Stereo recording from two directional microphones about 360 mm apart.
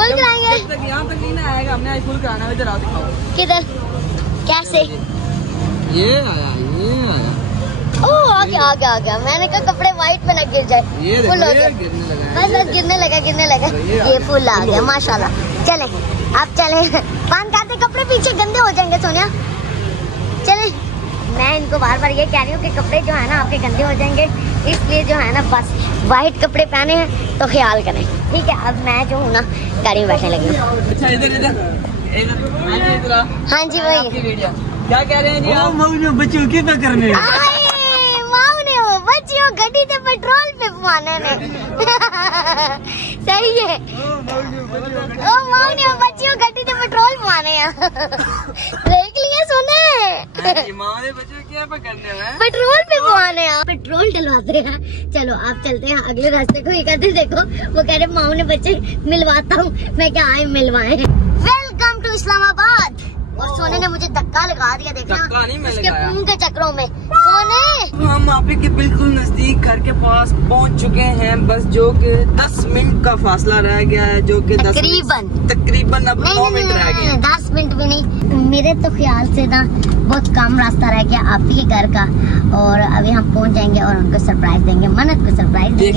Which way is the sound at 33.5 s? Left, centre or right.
Centre.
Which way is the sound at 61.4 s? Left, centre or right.
Centre.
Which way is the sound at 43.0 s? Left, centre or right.
Centre.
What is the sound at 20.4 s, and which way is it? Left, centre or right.
Vehicle, centre.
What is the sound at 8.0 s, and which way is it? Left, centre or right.
Speech, centre.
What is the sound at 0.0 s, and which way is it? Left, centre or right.
Vehicle, centre.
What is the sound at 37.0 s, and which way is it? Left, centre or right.
A child's voice, centre.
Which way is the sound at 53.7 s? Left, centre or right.
Centre.